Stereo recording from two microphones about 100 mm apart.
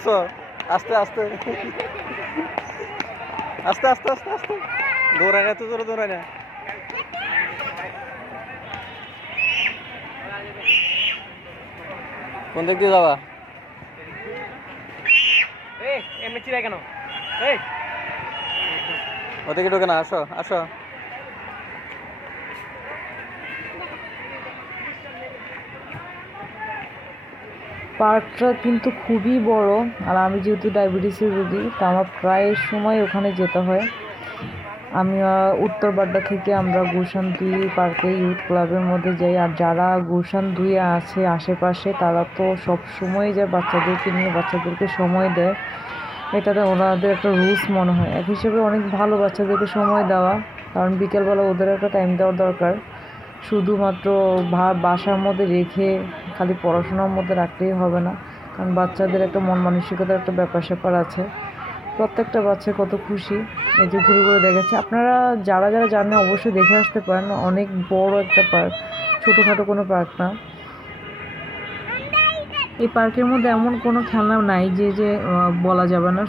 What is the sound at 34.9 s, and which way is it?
Speech, centre (ahead or behind).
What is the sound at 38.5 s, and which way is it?
Speech, centre (ahead or behind).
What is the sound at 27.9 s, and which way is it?
Speech, centre (ahead or behind).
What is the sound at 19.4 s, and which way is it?
Speech, 25° left (ahead or behind).